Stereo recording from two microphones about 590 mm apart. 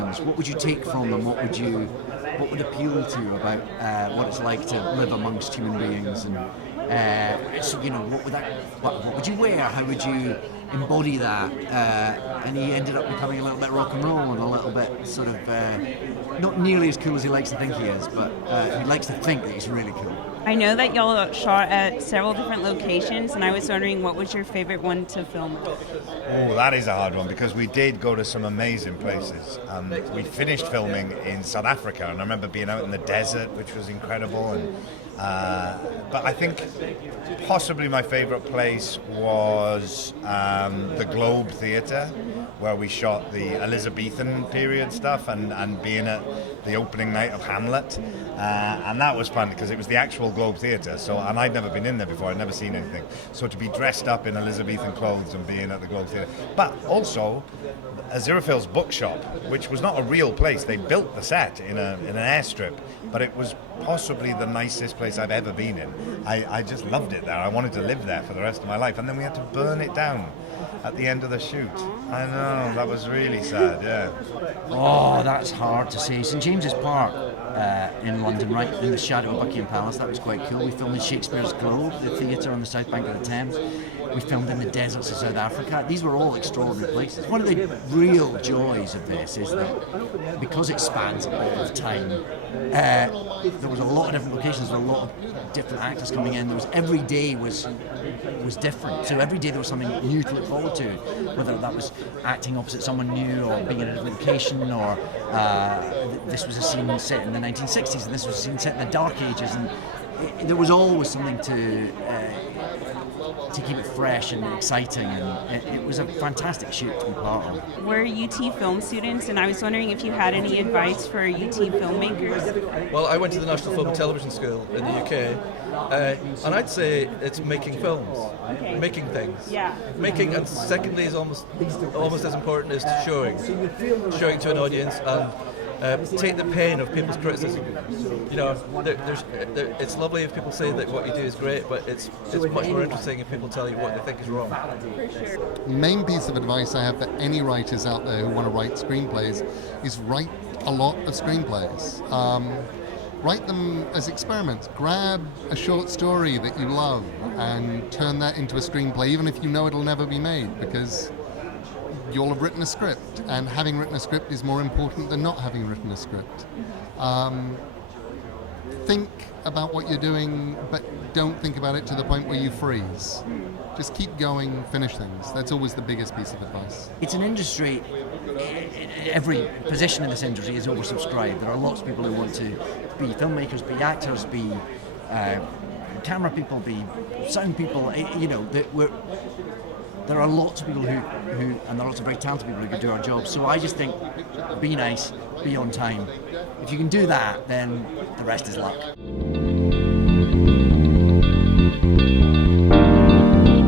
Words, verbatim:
What would you take from them? What would you, what would appeal to you about uh, what it's like to live amongst human beings? And uh, so, you know, what would that, what, what would you wear? How would you embody that? Uh, and he ended up becoming a little bit rock and roll and a little bit sort of uh, not nearly as cool as he likes to think he is, but uh, he likes to think that he's really cool. I know that y'all shot at several different locations, and I was wondering, what was your favorite one to film? Oh, that is a hard one, because we did go to some amazing places. Um, we finished filming in South Africa, and I remember being out in the desert, which was incredible. And uh, but I think possibly my favorite place was um, the Globe Theatre, where we shot the Elizabethan period stuff, and, and being at the opening night of Hamlet. Uh, and that was fun because it was the actual Globe Theatre, so and I'd never been in there before, I'd never seen anything. So to be dressed up in Elizabethan clothes and being at the Globe Theatre. But also, Aziraphale's bookshop, which was not a real place. They built the set in a in an airstrip, but it was possibly the nicest place I've ever been in. I, I just loved it there. I wanted to live there for the rest of my life. And then we had to burn it down at the end of the shoot. I know, that was really sad, yeah. Oh, that's hard to say. Saint James's Park uh, in London, right in the shadow of Buckingham Palace, that was quite cool. We filmed in Shakespeare's Globe, the theatre on the south bank of the Thames. We filmed in the deserts of South Africa. These were all extraordinary places. One of the real joys of this is that because it spans all of time, uh, there was a lot of different locations, there were a lot of different actors coming in. There was every day was was different. So every day there was something new to look forward to, whether that was acting opposite someone new, or being in a different location, or uh, this was a scene set in the nineteen sixties, and this was a scene set in the Dark Ages, and it, there was always something to. Uh, to keep it fresh and exciting, and it, it was a fantastic shoot to be part of. We're U T film students, and I was wondering if you had any advice for U T filmmakers. Well, I went to the National Film and Television School in the U K, uh, and I'd say it's making films, okay. making things. Yeah. Making, and secondly is almost almost as important as showing, showing to an audience, and Uh, take the pain of people's criticism. You know, there, there's, there, it's lovely if people say that what you do is great, but it's it's much more interesting if people tell you what they think is wrong. Main piece of advice I have for any writers out there who want to write screenplays is write a lot of screenplays. Um, write them as experiments. Grab a short story that you love and turn that into a screenplay, even if you know it'll never be made, because you'll have written a script, and having written a script is more important than not having written a script. Um, think about what you're doing, but don't think about it to the point where you freeze. Just keep going, finish things. That's always the biggest piece of advice. It's an industry, every position in this industry is oversubscribed. There are lots of people who want to be filmmakers, be actors, be uh, camera people, be sound people, you know, that we're There are lots of people who, who, and there are lots of very talented people who can do our jobs. So I just think, be nice, be on time. If you can do that, then the rest is luck.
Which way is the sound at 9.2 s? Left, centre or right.
Left.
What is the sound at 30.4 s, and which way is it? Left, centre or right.
A man's voice, left.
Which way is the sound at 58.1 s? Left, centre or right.
Left.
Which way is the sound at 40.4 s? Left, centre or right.
Left.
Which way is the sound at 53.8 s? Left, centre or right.
Left.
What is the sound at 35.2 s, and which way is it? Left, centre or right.
A man's voice, left.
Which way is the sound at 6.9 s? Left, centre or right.
Left.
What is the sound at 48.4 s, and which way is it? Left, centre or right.
Speech, left.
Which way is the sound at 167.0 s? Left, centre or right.
Left.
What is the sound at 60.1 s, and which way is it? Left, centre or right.
A man's voice, left.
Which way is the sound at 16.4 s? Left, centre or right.
Left.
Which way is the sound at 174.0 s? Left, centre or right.
Left.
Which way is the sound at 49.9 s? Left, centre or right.
Left.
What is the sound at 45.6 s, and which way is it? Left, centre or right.
A man's voice, left.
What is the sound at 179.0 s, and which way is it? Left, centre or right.
Speech, left.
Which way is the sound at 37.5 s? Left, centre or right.
Left.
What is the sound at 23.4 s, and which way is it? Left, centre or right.
A woman's voice, left.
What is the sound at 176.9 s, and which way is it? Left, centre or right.
Speech, left.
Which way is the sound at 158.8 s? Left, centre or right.
Left.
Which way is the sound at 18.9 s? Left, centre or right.
Left.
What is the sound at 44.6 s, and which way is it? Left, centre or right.
A man's voice, left.